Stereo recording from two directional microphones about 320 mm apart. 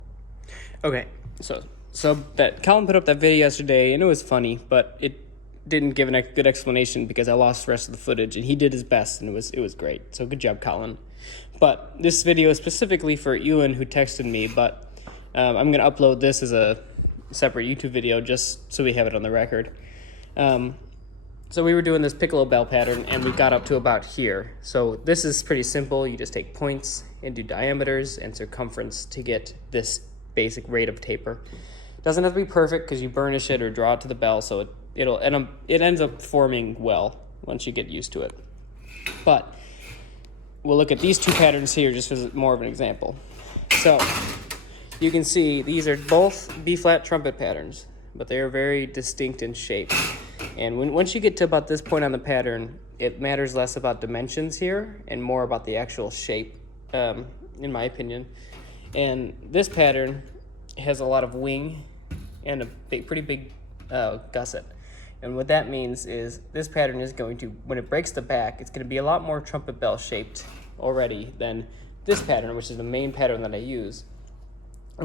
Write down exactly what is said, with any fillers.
Okay, so so that Calvin put up that video yesterday, and it was funny, but it didn't give a good explanation because I lost the rest of the footage, and he did his best, and it was it was great. So good job, Colin. But this video is specifically for Ewan, who texted me, but um, I'm going to upload this as a separate YouTube video just so we have it on the record. Um, so we were doing this piccolo bell pattern, and we got up to about here. So this is pretty simple. You just take points and do diameters and circumference to get this basic rate of taper. Doesn't have to be perfect because you burnish it or draw it to the bell, so it it'll and it ends up forming well once you get used to it. But we'll look at these two patterns here just as more of an example. So you can see these are both B-flat trumpet patterns, but they are very distinct in shape. And when once you get to about this point on the pattern, it matters less about dimensions here and more about the actual shape, um, in my opinion. And this pattern has a lot of wing and a big, pretty big uh, gusset. And what that means is this pattern is going to, when it breaks the back, it's going to be a lot more trumpet bell shaped already than this pattern, which is the main pattern that I use.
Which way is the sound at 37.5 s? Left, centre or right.
Centre.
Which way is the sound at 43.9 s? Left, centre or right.
Left.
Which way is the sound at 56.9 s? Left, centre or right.
Centre.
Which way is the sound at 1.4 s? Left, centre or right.
Centre.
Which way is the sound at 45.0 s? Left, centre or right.
Centre.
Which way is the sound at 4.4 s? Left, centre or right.
Left.